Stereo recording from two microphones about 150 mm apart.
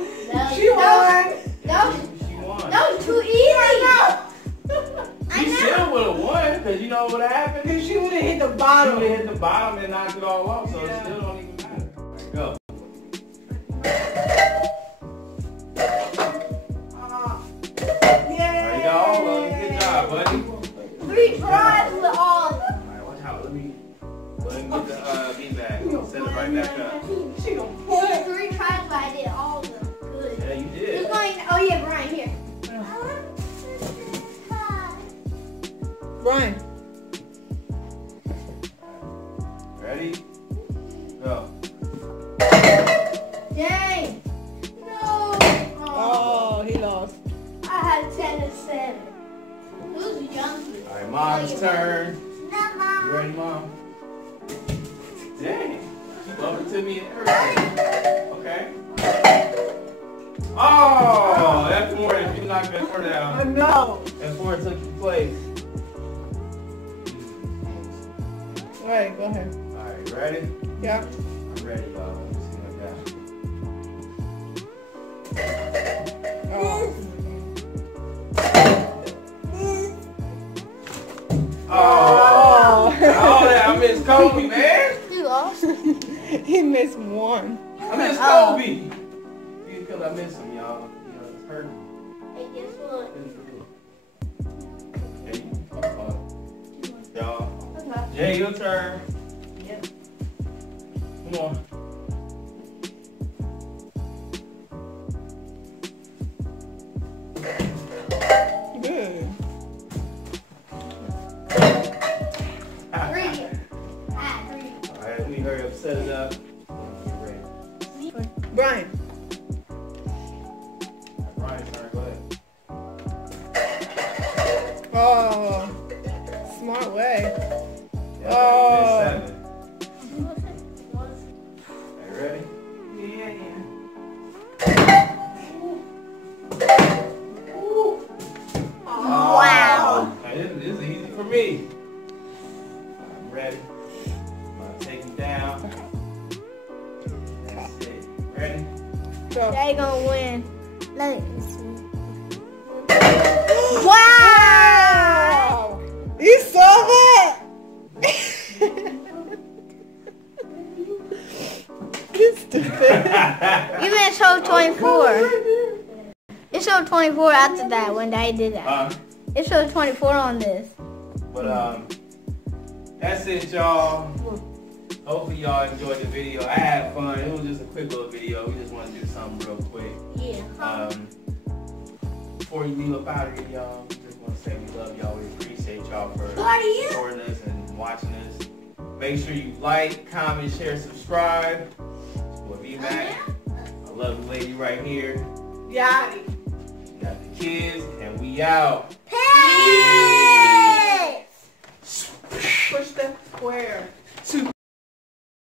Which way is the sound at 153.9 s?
15° left (ahead or behind).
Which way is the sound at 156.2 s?
50° right (ahead or behind).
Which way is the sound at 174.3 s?
40° right (ahead or behind).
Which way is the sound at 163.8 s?
10° left (ahead or behind).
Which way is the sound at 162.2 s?
45° right (ahead or behind).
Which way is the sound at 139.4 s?
5° left (ahead or behind).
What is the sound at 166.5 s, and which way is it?
A woman's voice, centre (ahead or behind).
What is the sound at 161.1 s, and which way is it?
Music, 45° right (ahead or behind).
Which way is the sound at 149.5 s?
10° left (ahead or behind).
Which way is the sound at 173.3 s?
Centre (ahead or behind).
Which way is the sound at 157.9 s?
55° right (ahead or behind).